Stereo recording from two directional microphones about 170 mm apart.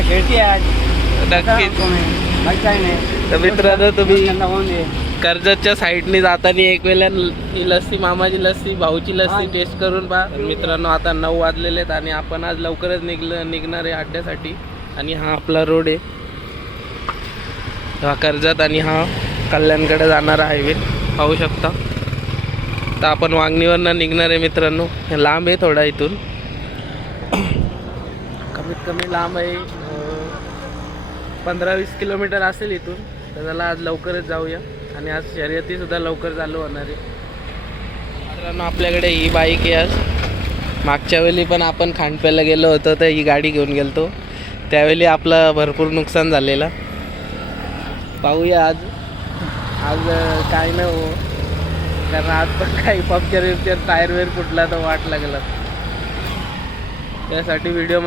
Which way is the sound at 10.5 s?
35° right (ahead or behind).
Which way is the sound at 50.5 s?
20° right (ahead or behind).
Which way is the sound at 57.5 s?
15° right (ahead or behind).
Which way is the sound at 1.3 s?
Centre (ahead or behind).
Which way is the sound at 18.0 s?
5° left (ahead or behind).